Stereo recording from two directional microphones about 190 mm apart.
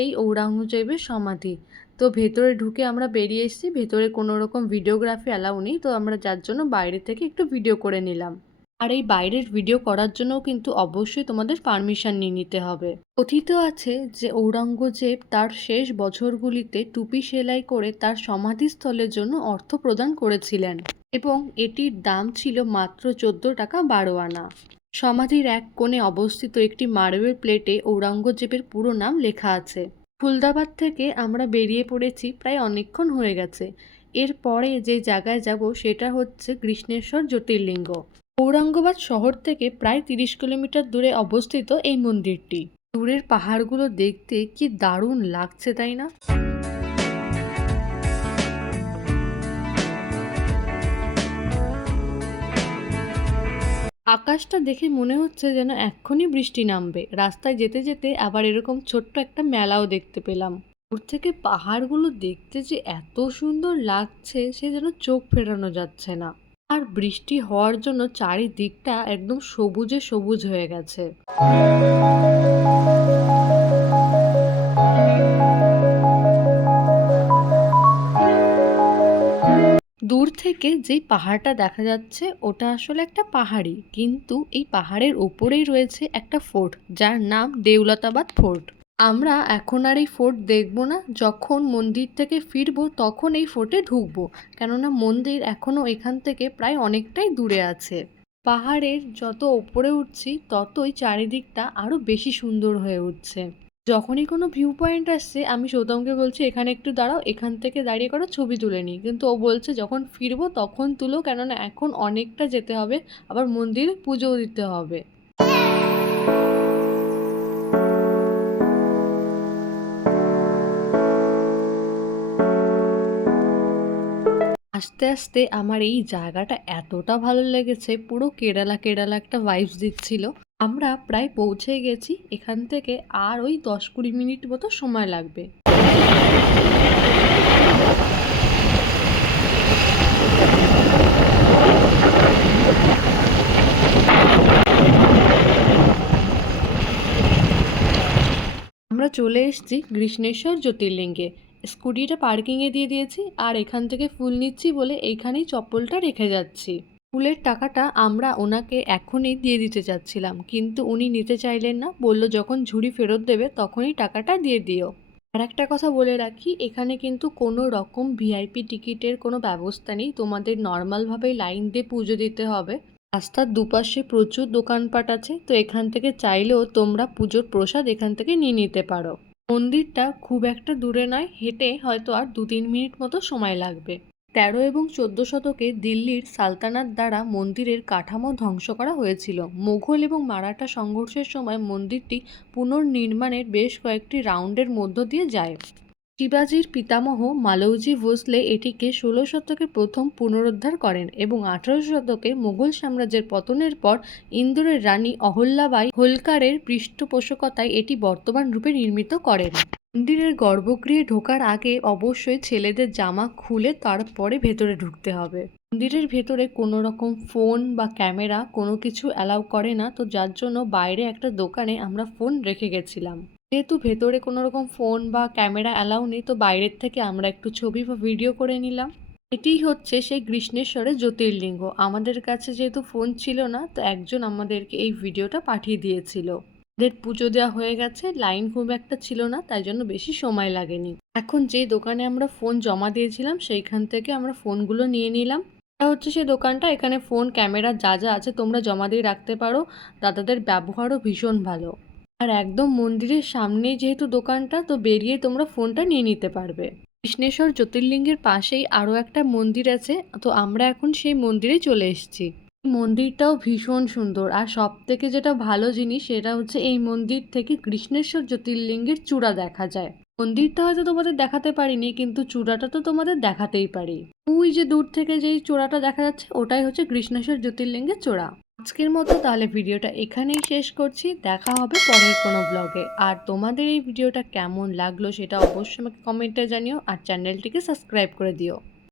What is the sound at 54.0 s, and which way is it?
Speech, 40° left (ahead or behind).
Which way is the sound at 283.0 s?
35° left (ahead or behind).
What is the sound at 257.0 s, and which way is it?
Speech, 55° left (ahead or behind).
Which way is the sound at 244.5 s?
25° left (ahead or behind).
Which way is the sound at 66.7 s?
35° left (ahead or behind).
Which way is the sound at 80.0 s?
45° left (ahead or behind).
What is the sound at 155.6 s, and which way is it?
A woman's voice, 25° left (ahead or behind).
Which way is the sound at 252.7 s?
20° left (ahead or behind).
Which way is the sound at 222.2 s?
25° left (ahead or behind).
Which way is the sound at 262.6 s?
25° left (ahead or behind).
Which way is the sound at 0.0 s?
25° left (ahead or behind).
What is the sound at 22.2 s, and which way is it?
Speech, 35° left (ahead or behind).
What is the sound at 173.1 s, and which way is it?
A woman's voice, 45° left (ahead or behind).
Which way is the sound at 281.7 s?
Centre (ahead or behind).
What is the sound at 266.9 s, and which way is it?
A woman's voice, 25° left (ahead or behind).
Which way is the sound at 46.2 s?
Centre (ahead or behind).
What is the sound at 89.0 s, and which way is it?
A woman's voice, 45° left (ahead or behind).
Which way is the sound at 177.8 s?
40° left (ahead or behind).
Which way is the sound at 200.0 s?
35° left (ahead or behind).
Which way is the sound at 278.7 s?
40° left (ahead or behind).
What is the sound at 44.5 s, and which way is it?
Speech, 40° left (ahead or behind).